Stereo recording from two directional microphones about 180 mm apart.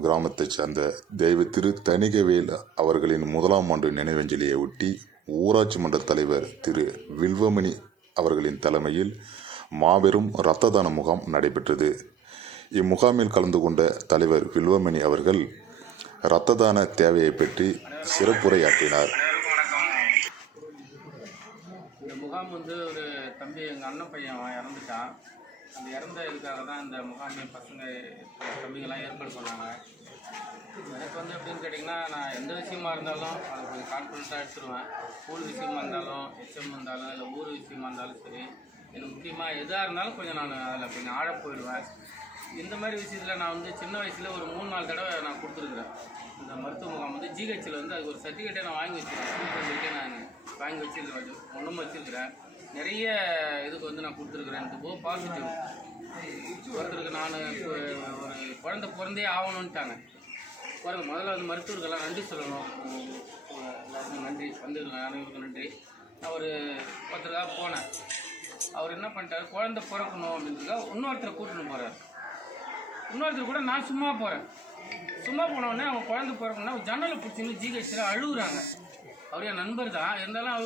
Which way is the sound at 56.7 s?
Centre (ahead or behind).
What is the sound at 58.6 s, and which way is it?
A man's voice, centre (ahead or behind).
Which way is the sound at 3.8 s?
30° right (ahead or behind).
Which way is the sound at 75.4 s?
Centre (ahead or behind).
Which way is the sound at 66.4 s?
Centre (ahead or behind).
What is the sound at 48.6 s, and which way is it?
A man's voice, centre (ahead or behind).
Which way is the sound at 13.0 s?
30° right (ahead or behind).